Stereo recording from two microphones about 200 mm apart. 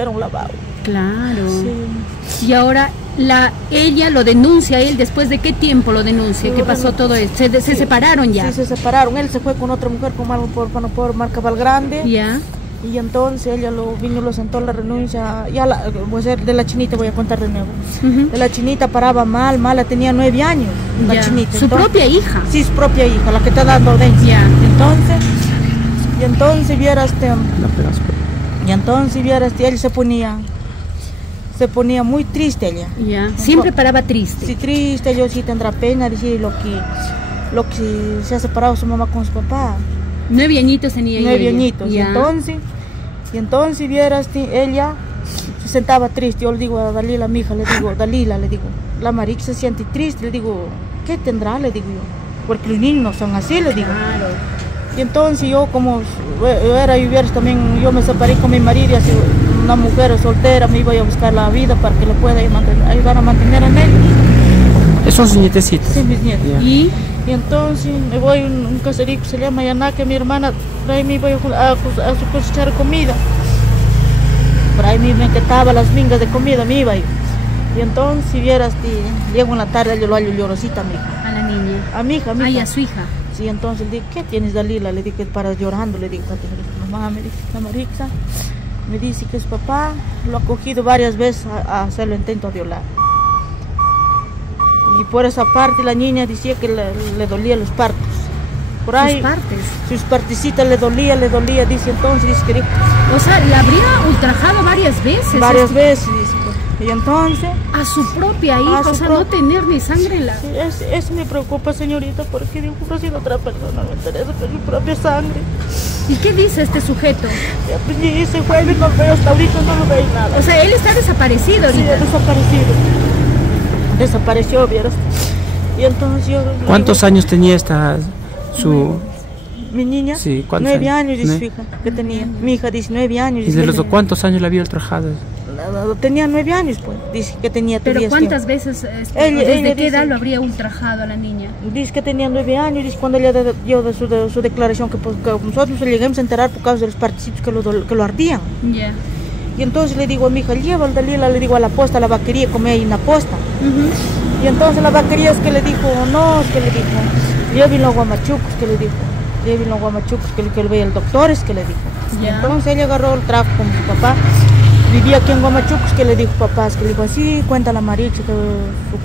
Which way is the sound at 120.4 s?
60° left (ahead or behind).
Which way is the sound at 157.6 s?
5° right (ahead or behind).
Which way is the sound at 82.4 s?
60° left (ahead or behind).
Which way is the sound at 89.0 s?
5° right (ahead or behind).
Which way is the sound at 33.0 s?
60° left (ahead or behind).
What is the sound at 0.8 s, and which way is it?
A woman's voice, 60° left (ahead or behind).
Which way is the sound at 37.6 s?
Centre (ahead or behind).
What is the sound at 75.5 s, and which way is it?
Speech, 5° right (ahead or behind).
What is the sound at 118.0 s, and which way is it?
Speech, centre (ahead or behind).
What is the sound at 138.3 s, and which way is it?
A woman's voice, 60° left (ahead or behind).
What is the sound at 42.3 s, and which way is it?
Speech, 5° right (ahead or behind).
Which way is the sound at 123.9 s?
5° right (ahead or behind).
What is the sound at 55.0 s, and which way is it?
Speech, 5° right (ahead or behind).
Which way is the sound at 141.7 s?
10° left (ahead or behind).